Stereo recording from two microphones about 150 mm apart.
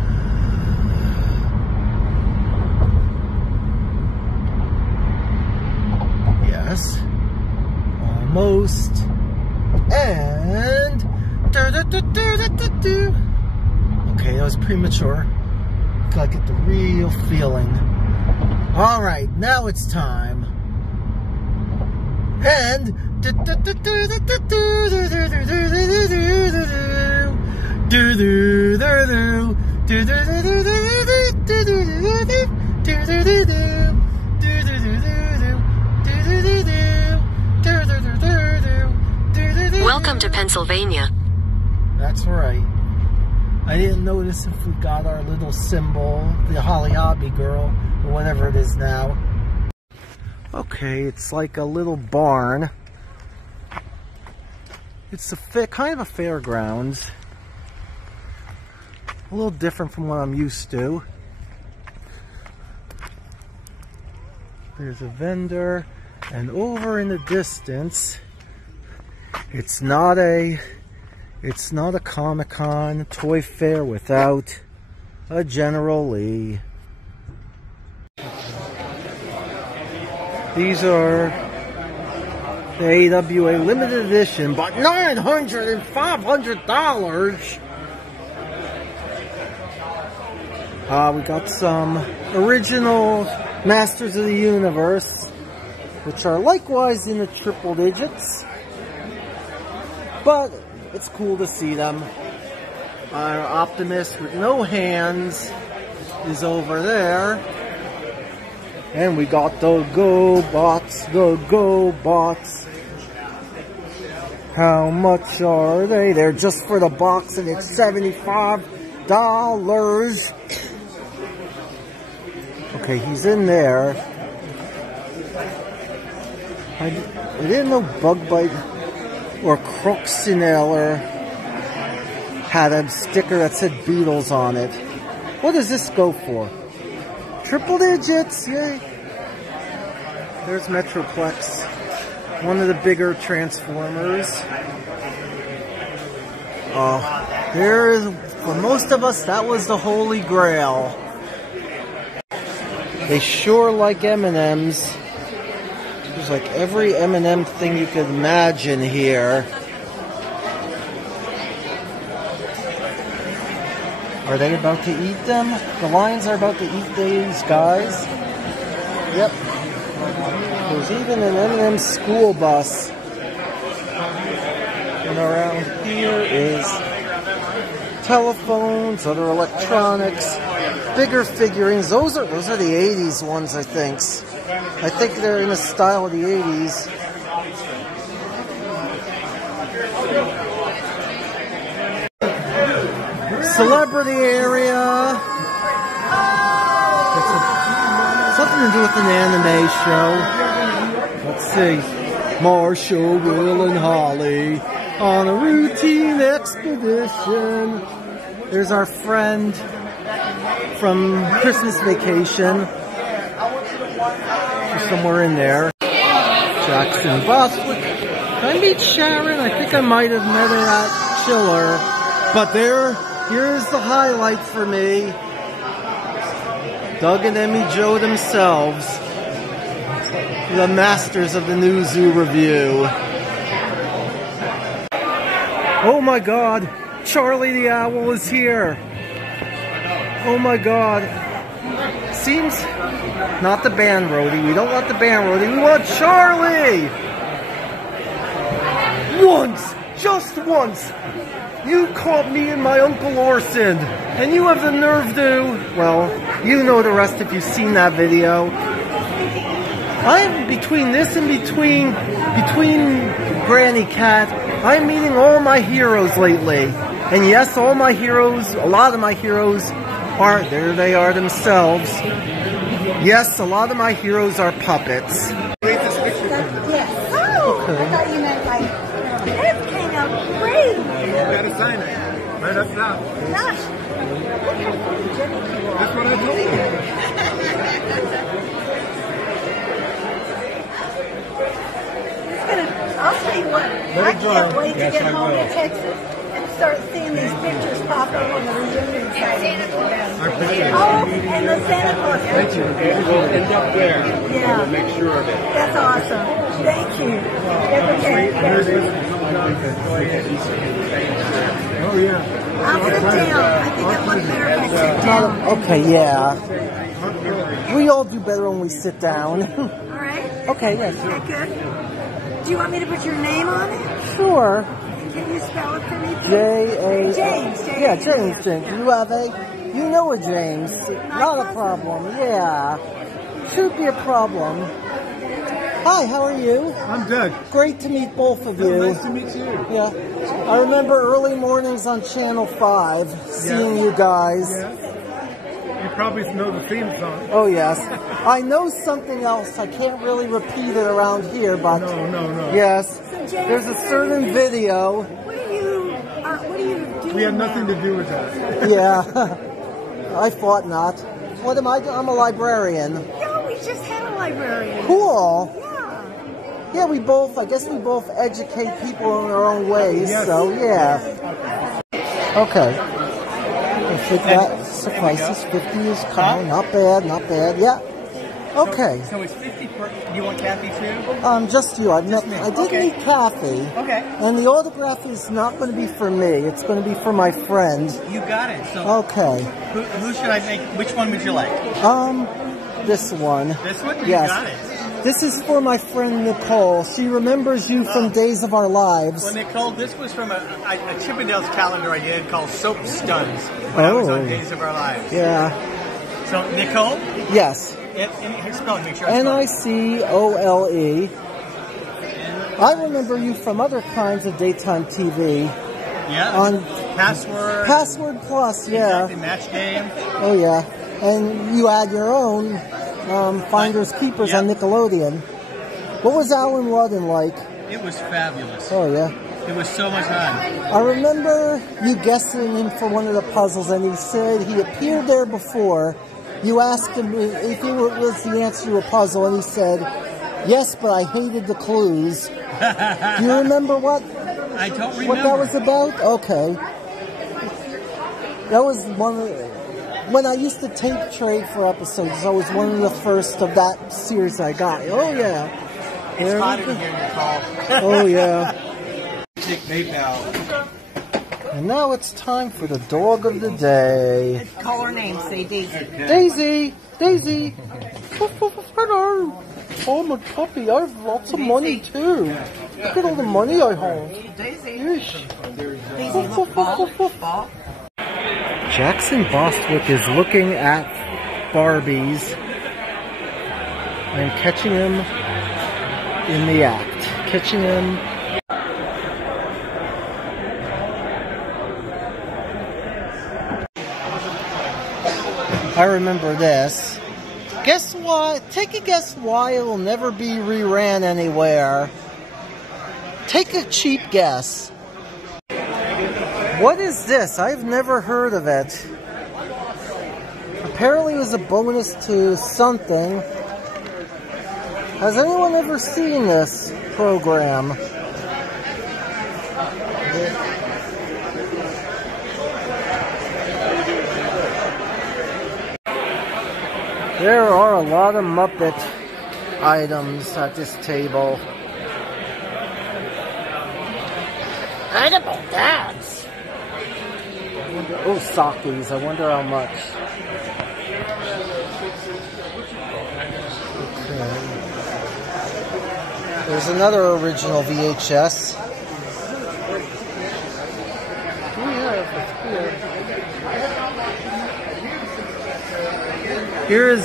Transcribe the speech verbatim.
Yes. Almost. And... Okay, that was premature. Gotta get the real feeling. Alright, now it's time. And... Welcome to Pennsylvania. That's right. I didn't notice if we got our little symbol, the Holly Hobbie girl, or whatever it is now. Okay, it's like a little barn. It's a fa kind of a fairgrounds. A little different from what I'm used to. There's a vendor, and over in the distance, it's not a, it's not a Comic-Con toy fair without a General Lee. These are the A W A limited edition, but nine hundred and five hundred dollars. Uh, we got some original Masters of the Universe, which are likewise in the triple digits. But it's cool to see them. Our Optimus with no hands is over there. And we got the GoBots, the GoBots. How much are they? They're just for the box and it's seventy-five dollars. Okay, he's in there. I, I didn't know Bug-Bite or Croxinelle had a sticker that said Beatles on it. What does this go for? Triple digits, yay! There's Metroplex, one of the bigger Transformers. Oh, there's, for most of us, that was the Holy Grail. They sure like M and M's. There's like every M and M thing you could imagine here. Are they about to eat them? The lions are about to eat these guys. Yep. There's even an M and M school bus. And around here is telephones, other electronics, bigger figurines. Those are those are the eighties ones, I think. I think they're in the style of the eighties. Celebrity area. It's a, something to do with an anime show. Let's see. Marshall, Will, and Holly on a routine expedition. There's our friend from Christmas Vacation. She's somewhere in there. Jackson Bostwick. Did I meet Sharon? I think I might have met her at Chiller. But there, here's the highlight for me. Doug and Emmy Joe themselves. The masters of the New Zoo Review. Oh my God, Charlie the Owl is here. Oh my God. Seems, not the band roadie. We don't want the band roadie. We want Charlie. Once, just once, you caught me and my Uncle Orson. And you have the nerve to, well, you know the rest if you've seen that video. I'm between this and between, between Granny Cat, I'm meeting all my heroes lately. And yes, all my heroes, a lot of my heroes are, there they are themselves. Yes, a lot of my heroes are puppets. Yes. Oh, okay. I thought you meant like, that came out great. You gotta sign it. Right up top. Gosh. That's what I told you. I'll tell you what, I can't wait to get home to Texas. And start seeing these pictures pop up on the reunion site. Oh, and the Santa Claus picture. It will end up there. Yeah. We'll make sure of it. That's awesome. Thank you. Okay. Oh, yeah. I'll put it down. I think I look better if I sit down. Okay, yeah. We all do better when we sit down. All right. Okay, yes. Okay, good. Do you want me to put your name on it? Sure. Can you spell it for me, please? J A James. J yeah, James. James. Yeah. You have a. You know a James. My Not cousin. a problem. Yeah. Should be a problem. Hi, how are you? I'm Doug. Great to meet both of you. Nice to meet you. Yeah. I remember early mornings on Channel five, seeing yes. you guys. Yes. You probably know the theme song. Oh, yes. I know something else. I can't really repeat it around here, but... No, no, no. Yes. So James, there's a certain video. What do you... Uh, what do you do? We have nothing now? to do with that. Yeah. I thought not. What am I doing? I'm a librarian. No, we just had a librarian. Cool. Yeah. Yeah, we both, I guess we both educate people in our own ways, yes. so yeah. Okay. I think that suffices. fifty is common. Not bad, not bad. Yeah. Okay. So, so it's fifty per, do you want Kathy too? Um, just you. I met, I did okay. meet Kathy. Okay. And the autograph is not going to be for me. It's going to be for my friend. You got it. So okay. Who, who should I make? Which one would you like? Um, this one. This one? You yes. got it. This is for my friend Nicole. She remembers you from oh. Days of Our Lives. Well, Nicole, this was from a, a, a Chippendales calendar I did called Soap Studs when oh. I was on Days of Our Lives. Yeah. So, Nicole? Yes. And, and spell it, make sure I N I C O L E. I remember you from other kinds of daytime T V. Yeah. On Password. Password Plus, yeah. Exactly, Match Game. Oh, yeah. And you add your own... Um, Finders Keepers yep. on Nickelodeon. What was Alan Ludden like? It was fabulous. Oh, yeah. It was so much fun. I remember you guessing him for one of the puzzles, and he said he appeared there before. You asked him if it was the answer to a puzzle, and he said, yes, but I hated the clues. Do you remember what? I don't remember. What that was about? Okay. That was one of the... When I used to tape trade for episodes, I was one of the first of that series I got. Oh, yeah. It's there hotter to hear your call. Oh, yeah. And now it's time for the dog of the day. Call her name. Say Daisy. Daisy. Daisy. Hello. Oh, my puppy. I have lots of money, too. Look at all the money I have. Daisy. Daisy, look, ball, ball. Jackson Bostwick is looking at Barbies and catching him in the act. Catching him. I remember this. Guess why? Take a guess why it will never be reran anywhere. Take a cheap guess. What is this? I've never heard of it. Apparently it was a bonus to something. Has anyone ever seen this program? There are a lot of Muppet items at this table. Edible dads. Oh, Sakis. I wonder how much. Okay. There's another original V H S. Here is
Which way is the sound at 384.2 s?
30° left (ahead or behind).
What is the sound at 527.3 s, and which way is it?
Speech, 10° right (ahead or behind).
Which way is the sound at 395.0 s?
15° left (ahead or behind).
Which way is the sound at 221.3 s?
10° left (ahead or behind).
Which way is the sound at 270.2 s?
5° left (ahead or behind).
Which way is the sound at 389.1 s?
25° left (ahead or behind).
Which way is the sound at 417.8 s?
20° left (ahead or behind).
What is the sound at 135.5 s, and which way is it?
Speech, 5° left (ahead or behind).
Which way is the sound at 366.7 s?
25° left (ahead or behind).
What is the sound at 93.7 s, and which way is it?
Speech, 15° left (ahead or behind).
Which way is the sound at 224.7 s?
5° right (ahead or behind).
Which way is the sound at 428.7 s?
20° left (ahead or behind).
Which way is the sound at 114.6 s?
15° left (ahead or behind).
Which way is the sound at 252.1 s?
5° left (ahead or behind).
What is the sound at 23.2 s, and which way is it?
Vehicle, 15° left (ahead or behind).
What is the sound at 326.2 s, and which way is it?
A woman's voice, 15° left (ahead or behind).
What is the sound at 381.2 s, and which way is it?
Speech, 30° left (ahead or behind).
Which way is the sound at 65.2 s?
Centre (ahead or behind).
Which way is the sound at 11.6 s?
10° left (ahead or behind).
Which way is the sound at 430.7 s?
20° left (ahead or behind).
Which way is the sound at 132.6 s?
15° right (ahead or behind).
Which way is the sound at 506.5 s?
5° left (ahead or behind).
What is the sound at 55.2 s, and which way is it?
Speech, 25° left (ahead or behind).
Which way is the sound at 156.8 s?
Centre (ahead or behind).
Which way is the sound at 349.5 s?
35° left (ahead or behind).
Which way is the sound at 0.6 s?
15° left (ahead or behind).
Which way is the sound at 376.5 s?
25° left (ahead or behind).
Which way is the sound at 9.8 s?
Centre (ahead or behind).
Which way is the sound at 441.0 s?
30° left (ahead or behind).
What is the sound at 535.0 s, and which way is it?
A man's voice, 10° right (ahead or behind).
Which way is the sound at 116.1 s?
15° left (ahead or behind).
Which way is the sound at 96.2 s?
20° left (ahead or behind).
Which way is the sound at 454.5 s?
10° left (ahead or behind).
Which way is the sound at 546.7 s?
Centre (ahead or behind).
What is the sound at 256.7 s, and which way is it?
Speech, centre (ahead or behind).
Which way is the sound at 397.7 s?
15° left (ahead or behind).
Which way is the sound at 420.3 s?
25° left (ahead or behind).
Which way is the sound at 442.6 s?
5° left (ahead or behind).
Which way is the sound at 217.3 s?
15° left (ahead or behind).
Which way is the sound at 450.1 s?
20° left (ahead or behind).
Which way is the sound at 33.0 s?
10° left (ahead or behind).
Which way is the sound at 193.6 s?
5° left (ahead or behind).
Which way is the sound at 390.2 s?
Centre (ahead or behind).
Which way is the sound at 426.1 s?
25° left (ahead or behind).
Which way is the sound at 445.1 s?
10° left (ahead or behind).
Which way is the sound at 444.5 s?
Centre (ahead or behind).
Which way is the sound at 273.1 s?
15° left (ahead or behind).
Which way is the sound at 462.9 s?
5° left (ahead or behind).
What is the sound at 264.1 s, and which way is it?
Speech, 10° left (ahead or behind).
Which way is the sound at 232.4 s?
Centre (ahead or behind).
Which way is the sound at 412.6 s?
25° left (ahead or behind).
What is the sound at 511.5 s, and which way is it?
Speech, 40° left (ahead or behind).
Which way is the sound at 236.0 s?
10° left (ahead or behind).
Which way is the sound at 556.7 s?
Centre (ahead or behind).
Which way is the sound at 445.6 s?
25° left (ahead or behind).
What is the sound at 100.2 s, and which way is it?
A man's voice, 15° left (ahead or behind).